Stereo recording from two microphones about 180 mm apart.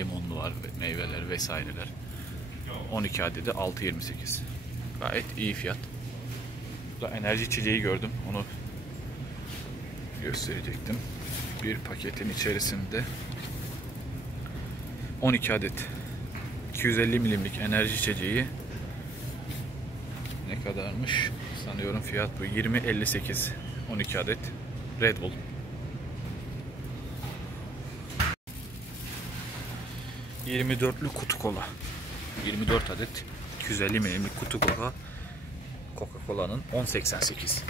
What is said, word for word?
limonlu var, meyveler vesaireler. on iki adedi altı yirmi sekiz. Gayet iyi fiyat. Burada enerji içeceği gördüm. Onu gösterecektim. Bir paketin içerisinde on iki adet iki yüz elli milimlik enerji içeceği ne kadarmış? Sanıyorum fiyat bu. yirmi elli sekiz. on iki adet Red Bull. yirmi dörtlü kutu kola. yirmi dört adet iki yüz elli milimlik kutu kola. Coca-Cola'nın on seksen sekiz.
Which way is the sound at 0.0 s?
20° left (ahead or behind).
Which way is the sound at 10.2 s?
20° left (ahead or behind).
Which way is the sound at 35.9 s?
10° left (ahead or behind).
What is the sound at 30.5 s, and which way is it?
Speech, 5° left (ahead or behind).